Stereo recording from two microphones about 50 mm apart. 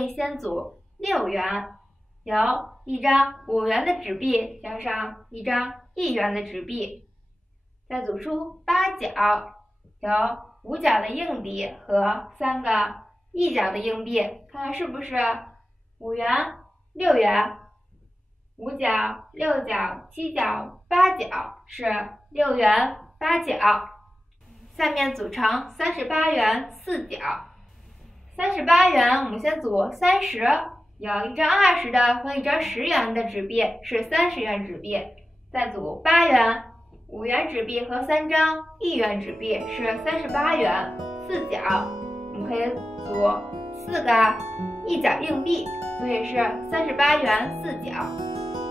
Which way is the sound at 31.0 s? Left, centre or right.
Right.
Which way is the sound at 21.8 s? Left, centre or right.
Right.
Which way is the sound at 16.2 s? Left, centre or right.
Right.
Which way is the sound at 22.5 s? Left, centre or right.
Centre.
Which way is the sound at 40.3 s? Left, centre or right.
Centre.